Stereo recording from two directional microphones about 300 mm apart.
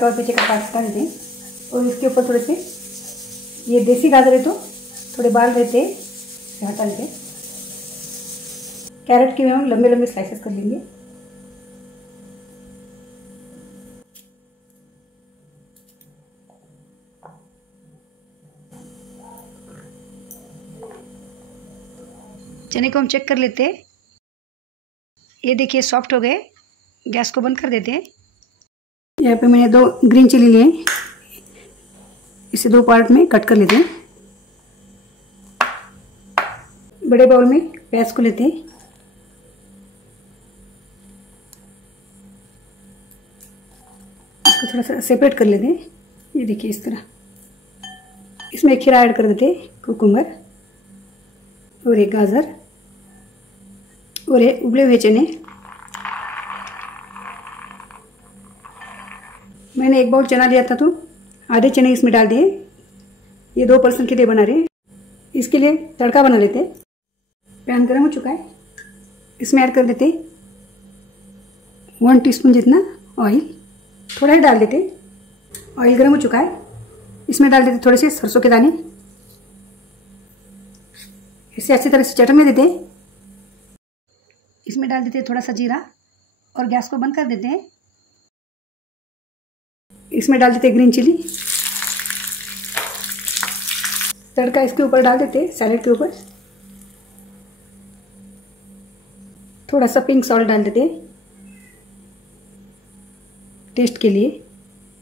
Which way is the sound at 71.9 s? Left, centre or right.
Left.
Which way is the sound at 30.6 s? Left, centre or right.
Centre.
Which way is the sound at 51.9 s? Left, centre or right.
Left.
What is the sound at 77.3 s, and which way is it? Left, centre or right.
Speech, centre.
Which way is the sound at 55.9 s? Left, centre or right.
Centre.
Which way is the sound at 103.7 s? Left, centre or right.
Left.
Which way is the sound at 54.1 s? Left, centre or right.
Left.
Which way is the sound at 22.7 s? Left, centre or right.
Left.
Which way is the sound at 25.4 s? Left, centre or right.
Left.